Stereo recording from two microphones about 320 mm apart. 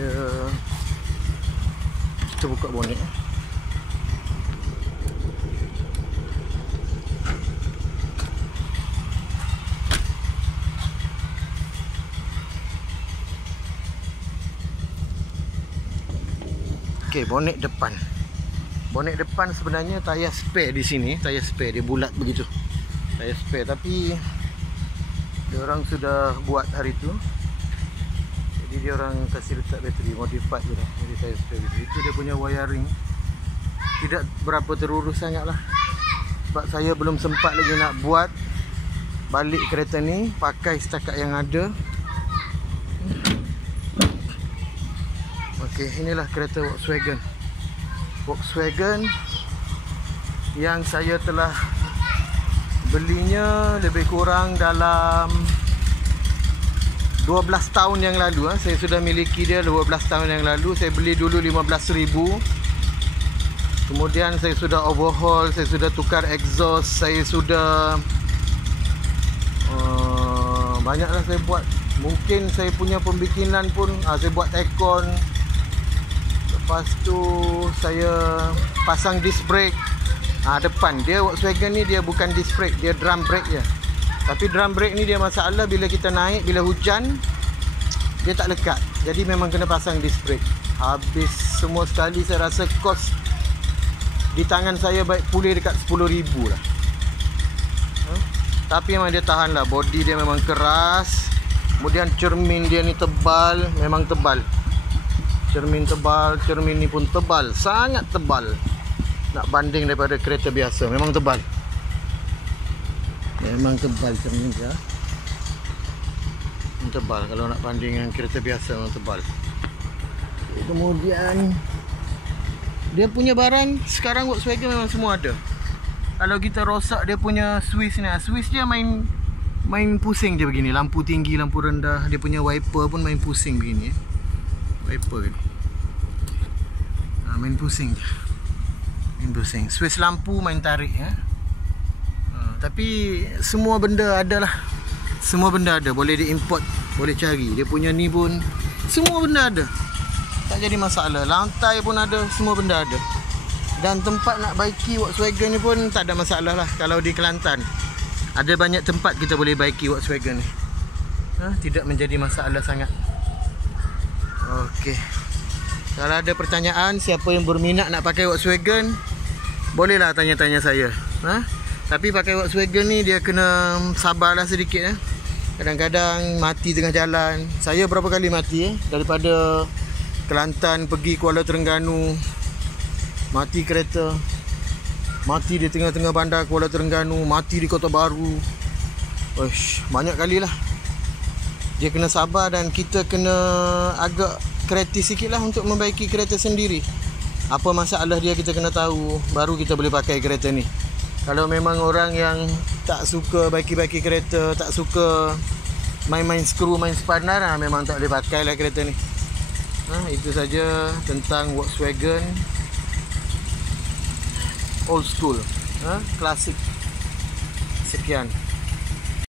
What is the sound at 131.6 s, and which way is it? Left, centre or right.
Speech, left.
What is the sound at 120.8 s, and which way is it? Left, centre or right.
Speech, right.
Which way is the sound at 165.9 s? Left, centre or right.
Centre.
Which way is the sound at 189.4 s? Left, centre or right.
Centre.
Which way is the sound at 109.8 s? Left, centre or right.
Centre.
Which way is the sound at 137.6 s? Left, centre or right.
Centre.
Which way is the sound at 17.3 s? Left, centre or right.
Centre.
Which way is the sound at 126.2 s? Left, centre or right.
Centre.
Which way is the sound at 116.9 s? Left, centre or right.
Left.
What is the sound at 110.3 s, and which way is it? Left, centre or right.
Speech, centre.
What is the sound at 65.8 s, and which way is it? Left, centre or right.
Speech, centre.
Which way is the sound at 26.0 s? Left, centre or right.
Centre.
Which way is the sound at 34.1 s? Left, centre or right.
Centre.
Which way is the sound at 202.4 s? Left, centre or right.
Centre.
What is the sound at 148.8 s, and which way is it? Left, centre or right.
Speech, centre.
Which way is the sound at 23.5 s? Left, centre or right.
Centre.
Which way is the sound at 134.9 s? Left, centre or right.
Left.